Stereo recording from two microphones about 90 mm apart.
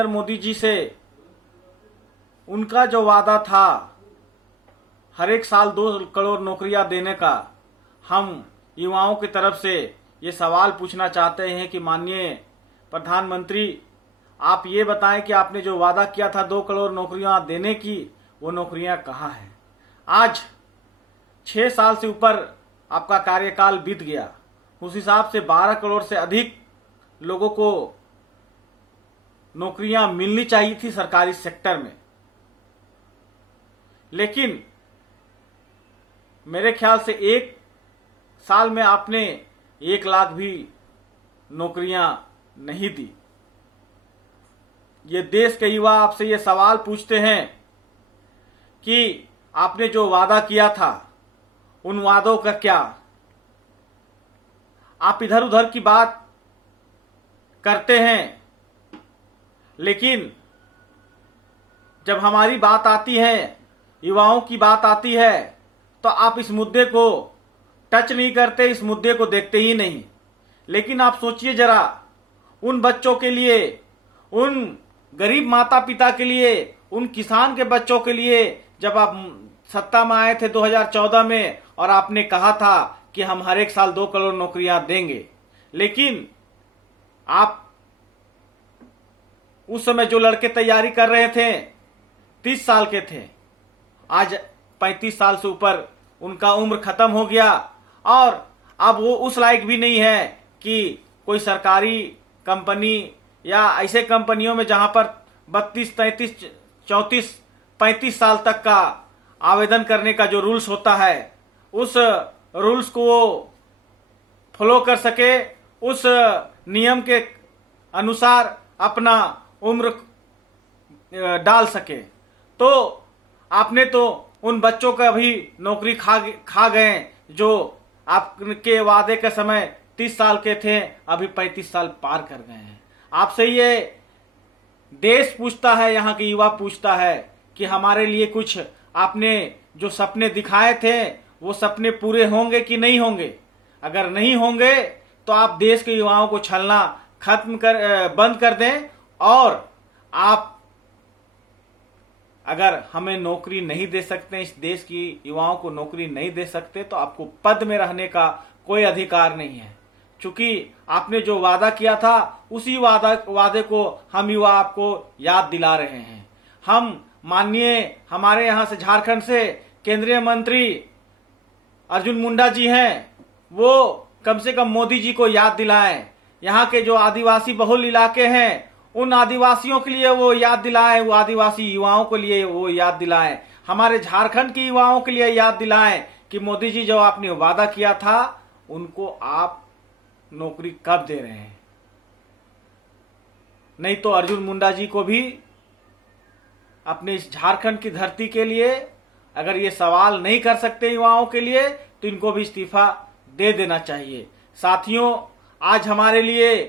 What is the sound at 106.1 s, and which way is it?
A man's voice, 50° left (ahead or behind).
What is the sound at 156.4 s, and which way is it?
Speech, 45° left (ahead or behind).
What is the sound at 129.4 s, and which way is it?
Speech, 55° left (ahead or behind).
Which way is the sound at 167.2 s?
55° left (ahead or behind).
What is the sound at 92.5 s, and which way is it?
A man's voice, 45° left (ahead or behind).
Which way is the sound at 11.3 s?
55° left (ahead or behind).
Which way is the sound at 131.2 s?
40° left (ahead or behind).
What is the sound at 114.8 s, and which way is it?
Speech, 40° left (ahead or behind).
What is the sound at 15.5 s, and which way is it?
Speech, 50° left (ahead or behind).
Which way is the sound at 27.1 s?
45° left (ahead or behind).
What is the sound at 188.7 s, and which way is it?
Speech, 45° left (ahead or behind).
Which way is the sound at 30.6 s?
60° left (ahead or behind).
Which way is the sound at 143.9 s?
55° left (ahead or behind).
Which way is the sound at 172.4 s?
55° left (ahead or behind).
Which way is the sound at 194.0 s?
50° left (ahead or behind).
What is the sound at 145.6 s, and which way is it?
Speech, 45° left (ahead or behind).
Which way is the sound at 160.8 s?
45° left (ahead or behind).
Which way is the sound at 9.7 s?
50° left (ahead or behind).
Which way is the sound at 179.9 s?
50° left (ahead or behind).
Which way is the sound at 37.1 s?
50° left (ahead or behind).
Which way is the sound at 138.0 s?
50° left (ahead or behind).